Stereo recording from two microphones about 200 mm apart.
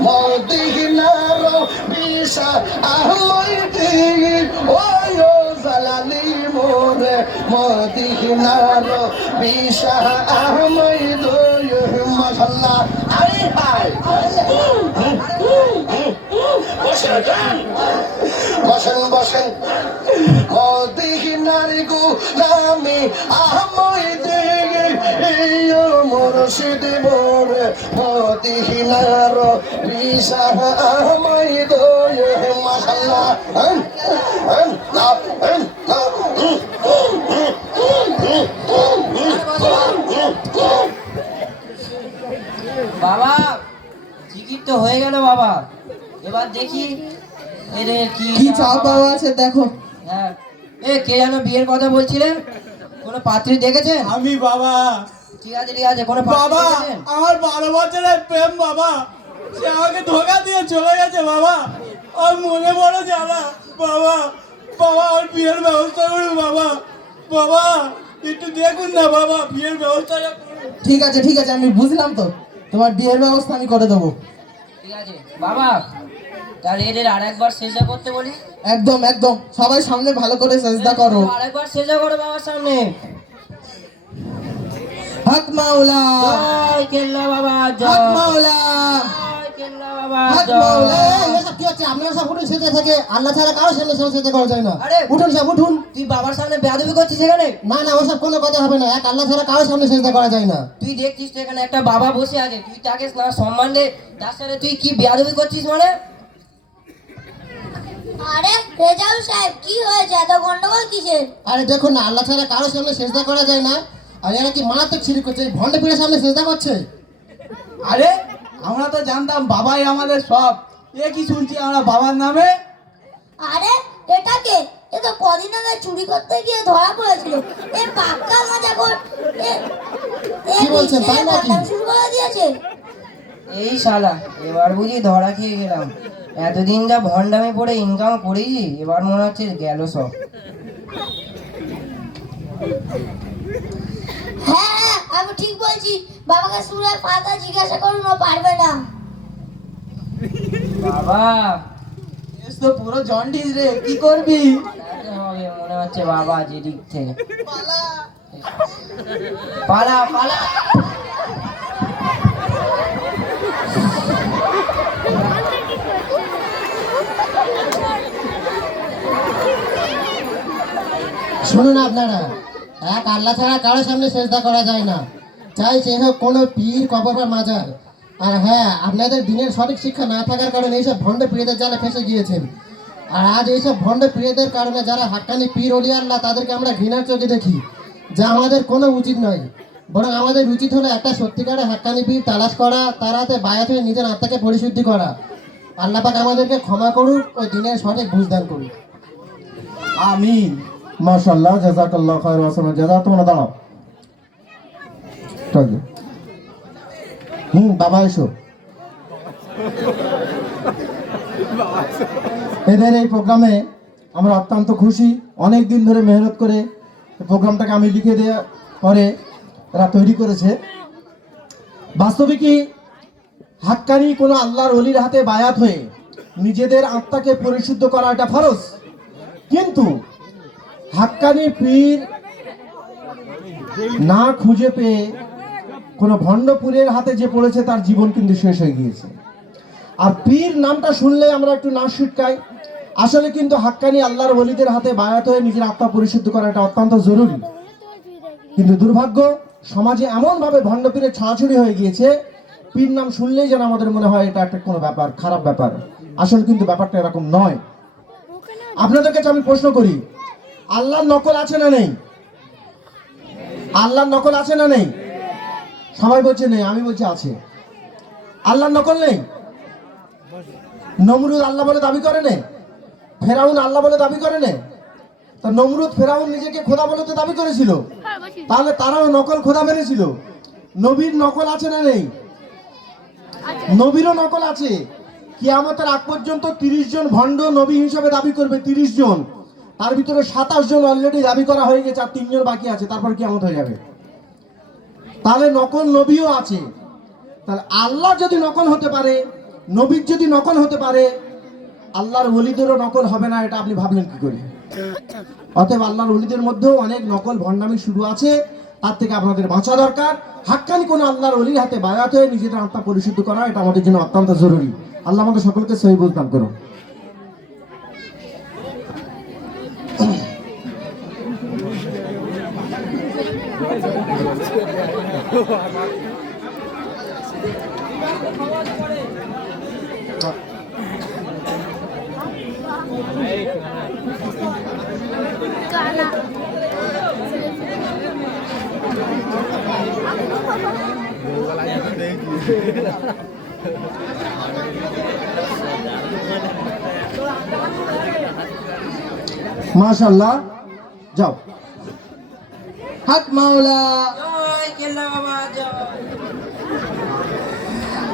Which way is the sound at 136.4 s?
15° right (ahead or behind).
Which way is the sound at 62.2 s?
20° right (ahead or behind).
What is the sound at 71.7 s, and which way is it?
A woman's voice, 20° right (ahead or behind).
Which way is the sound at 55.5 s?
15° right (ahead or behind).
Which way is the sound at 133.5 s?
15° right (ahead or behind).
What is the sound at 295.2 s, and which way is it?
A man's voice, 25° right (ahead or behind).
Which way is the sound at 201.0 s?
15° right (ahead or behind).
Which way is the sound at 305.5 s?
25° right (ahead or behind).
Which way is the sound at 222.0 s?
20° right (ahead or behind).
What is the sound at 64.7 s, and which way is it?
Music, 20° right (ahead or behind).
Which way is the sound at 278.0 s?
Centre (ahead or behind).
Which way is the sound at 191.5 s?
15° right (ahead or behind).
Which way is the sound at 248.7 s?
25° right (ahead or behind).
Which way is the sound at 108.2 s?
20° right (ahead or behind).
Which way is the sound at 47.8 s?
15° right (ahead or behind).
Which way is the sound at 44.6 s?
15° right (ahead or behind).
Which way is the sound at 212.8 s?
20° right (ahead or behind).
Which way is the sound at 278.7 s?
20° right (ahead or behind).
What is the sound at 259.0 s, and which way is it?
A man's voice, 25° right (ahead or behind).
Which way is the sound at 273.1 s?
20° right (ahead or behind).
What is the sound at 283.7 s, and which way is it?
A man's voice, 20° right (ahead or behind).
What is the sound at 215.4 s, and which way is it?
A man's voice, 20° right (ahead or behind).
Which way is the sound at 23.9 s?
15° right (ahead or behind).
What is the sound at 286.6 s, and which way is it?
A man's voice, 25° right (ahead or behind).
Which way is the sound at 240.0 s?
25° right (ahead or behind).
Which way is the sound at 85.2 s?
10° right (ahead or behind).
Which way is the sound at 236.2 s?
25° right (ahead or behind).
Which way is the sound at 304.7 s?
20° left (ahead or behind).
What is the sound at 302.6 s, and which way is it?
A man's voice, 25° right (ahead or behind).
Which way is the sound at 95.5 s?
15° right (ahead or behind).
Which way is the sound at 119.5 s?
15° right (ahead or behind).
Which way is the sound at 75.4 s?
20° right (ahead or behind).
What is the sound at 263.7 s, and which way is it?
A man's voice, 25° right (ahead or behind).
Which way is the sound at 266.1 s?
25° right (ahead or behind).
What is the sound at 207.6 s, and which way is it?
Speech, 25° right (ahead or behind).